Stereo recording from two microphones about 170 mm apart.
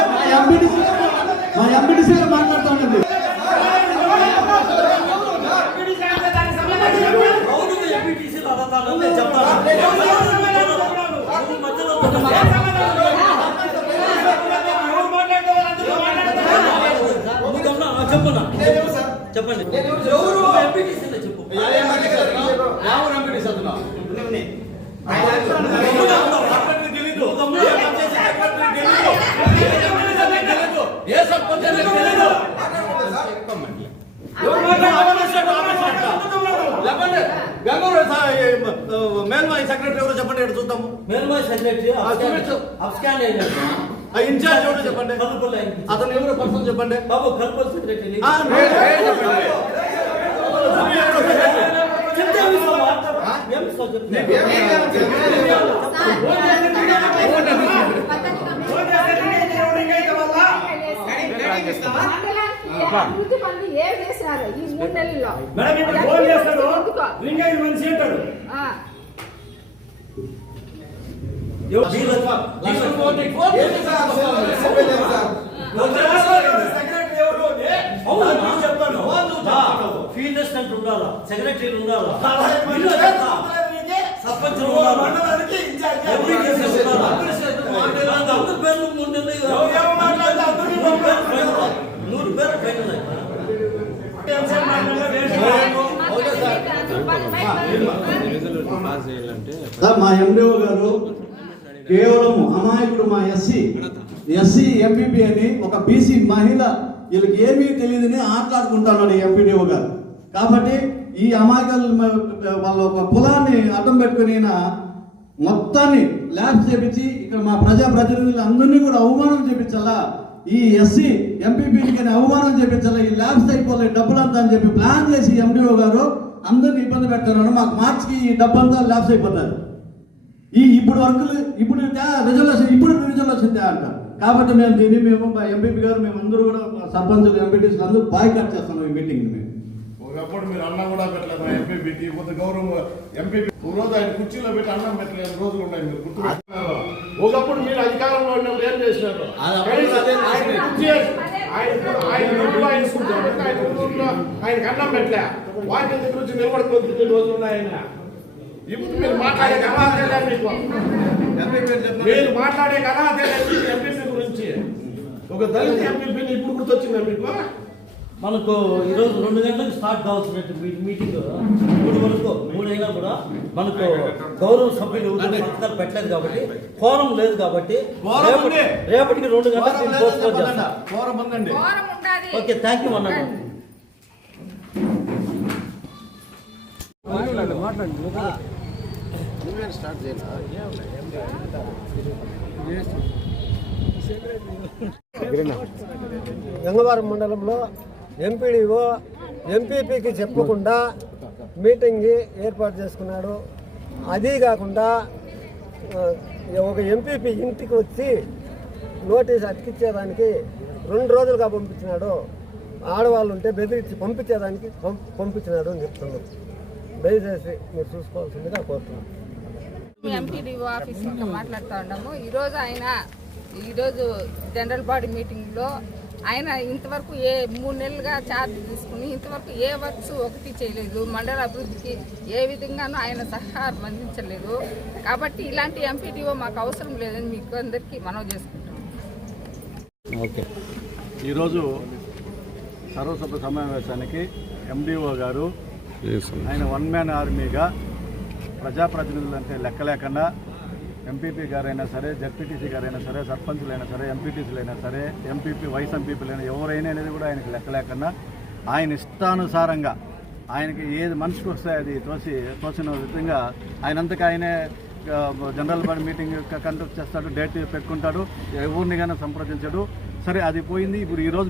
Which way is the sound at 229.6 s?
5° left (ahead or behind).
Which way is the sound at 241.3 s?
5° right (ahead or behind).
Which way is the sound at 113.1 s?
65° left (ahead or behind).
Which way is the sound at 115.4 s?
65° left (ahead or behind).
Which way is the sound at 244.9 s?
5° right (ahead or behind).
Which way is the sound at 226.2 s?
5° right (ahead or behind).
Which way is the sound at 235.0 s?
Centre (ahead or behind).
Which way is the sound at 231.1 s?
5° left (ahead or behind).